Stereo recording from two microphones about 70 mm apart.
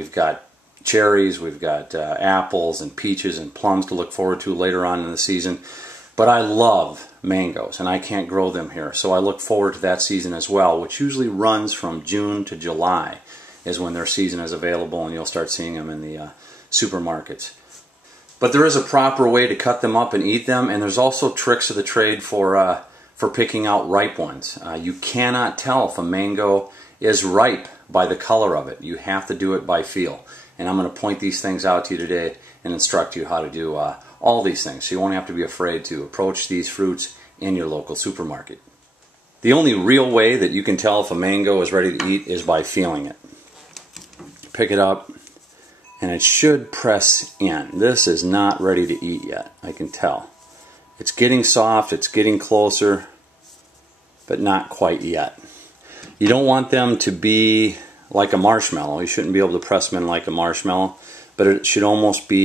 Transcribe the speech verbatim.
We've got cherries, we've got uh, apples and peaches and plums to look forward to later on in the season. But I love mangoes, and I can't grow them here, so I look forward to that season as well, which usually runs from June to July is when their season is available, and you'll start seeing them in the uh, supermarkets. But there is a proper way to cut them up and eat them, and there's also tricks of the trade for uh, for picking out ripe ones. Uh, you cannot tell if a mango is ripe by the color of it. You have to do it by feel. And I'm going to point these things out to you today and instruct you how to do uh, all these things, so you won't have to be afraid to approach these fruits in your local supermarket. The only real way that you can tell if a mango is ready to eat is by feeling it. Pick it up, and it should press in. This is not ready to eat yet, I can tell. It's getting soft, it's getting closer, but not quite yet. You don't want them to be like a marshmallow. You shouldn't be able to press them in like a marshmallow, but it should almost be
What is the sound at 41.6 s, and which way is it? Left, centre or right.
Speech, right.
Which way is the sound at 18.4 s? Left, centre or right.
Right.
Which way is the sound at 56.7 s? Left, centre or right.
Right.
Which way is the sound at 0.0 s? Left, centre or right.
Right.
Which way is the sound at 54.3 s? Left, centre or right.
Right.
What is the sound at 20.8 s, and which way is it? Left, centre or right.
Speech, right.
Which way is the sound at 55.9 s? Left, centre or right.
Right.